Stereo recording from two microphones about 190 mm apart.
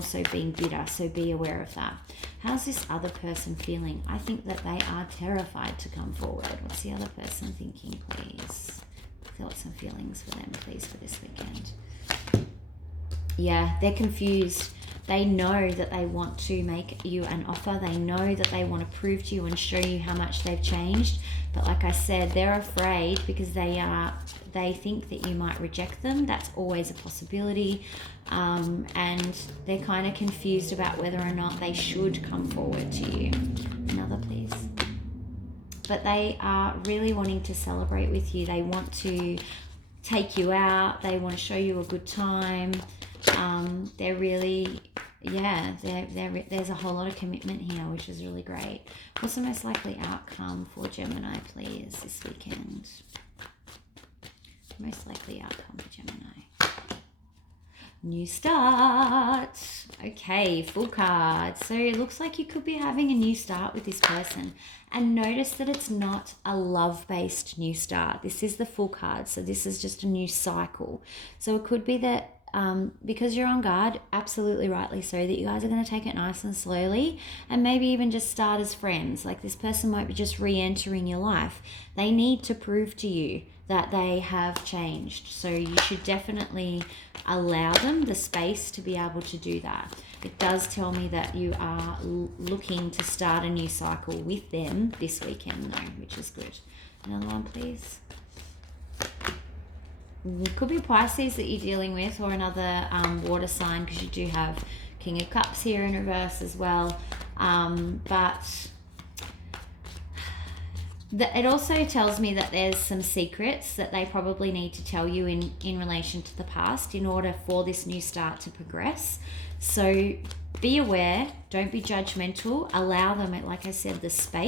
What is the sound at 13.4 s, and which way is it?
A woman's voice, 40° left (ahead or behind).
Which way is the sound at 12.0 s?
15° left (ahead or behind).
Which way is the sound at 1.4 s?
25° left (ahead or behind).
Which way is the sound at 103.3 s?
40° left (ahead or behind).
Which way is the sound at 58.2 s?
40° left (ahead or behind).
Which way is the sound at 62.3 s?
40° left (ahead or behind).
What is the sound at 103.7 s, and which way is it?
Speech, 40° left (ahead or behind).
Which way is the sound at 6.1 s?
25° left (ahead or behind).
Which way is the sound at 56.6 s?
20° left (ahead or behind).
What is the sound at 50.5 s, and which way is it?
Speech, 25° left (ahead or behind).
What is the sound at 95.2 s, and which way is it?
Speech, 25° left (ahead or behind).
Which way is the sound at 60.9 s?
40° left (ahead or behind).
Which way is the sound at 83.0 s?
35° left (ahead or behind).